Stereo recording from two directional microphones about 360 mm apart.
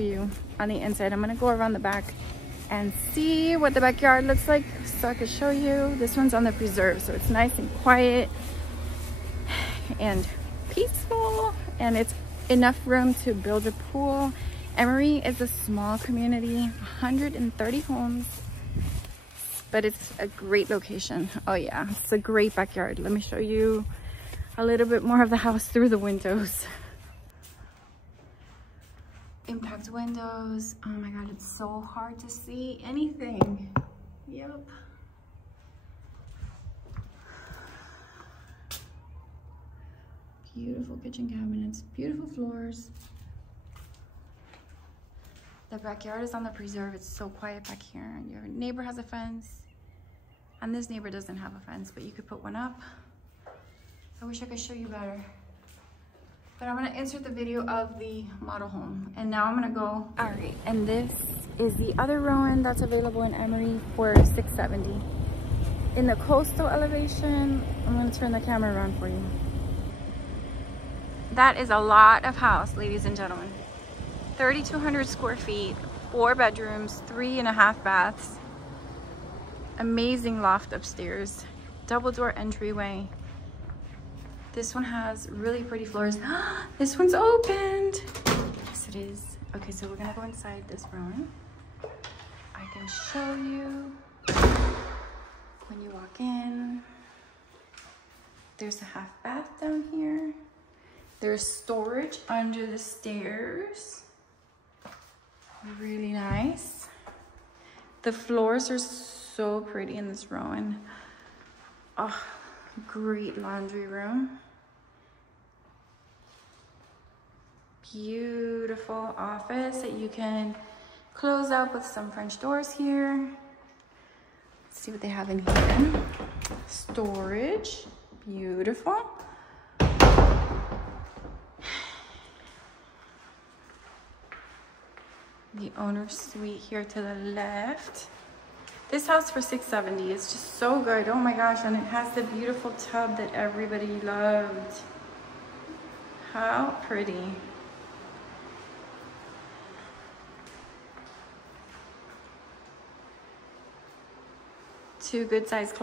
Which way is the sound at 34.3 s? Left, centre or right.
Centre.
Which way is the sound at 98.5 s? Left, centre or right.
Centre.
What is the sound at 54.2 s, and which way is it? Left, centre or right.
A woman's voice, centre.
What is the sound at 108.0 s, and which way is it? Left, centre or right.
A woman's voice, centre.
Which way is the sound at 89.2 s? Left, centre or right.
Centre.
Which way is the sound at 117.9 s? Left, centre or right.
Centre.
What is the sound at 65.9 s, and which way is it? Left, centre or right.
Speech, centre.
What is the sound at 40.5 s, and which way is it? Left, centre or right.
A woman's voice, left.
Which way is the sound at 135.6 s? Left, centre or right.
Centre.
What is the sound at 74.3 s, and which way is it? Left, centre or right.
A woman's voice, centre.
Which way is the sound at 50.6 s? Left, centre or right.
Centre.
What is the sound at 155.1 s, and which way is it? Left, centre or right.
A woman's voice, centre.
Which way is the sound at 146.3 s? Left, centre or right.
Centre.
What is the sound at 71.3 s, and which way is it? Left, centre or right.
A woman's voice, centre.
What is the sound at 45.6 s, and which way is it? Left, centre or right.
A woman's voice, centre.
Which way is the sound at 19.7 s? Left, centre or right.
Centre.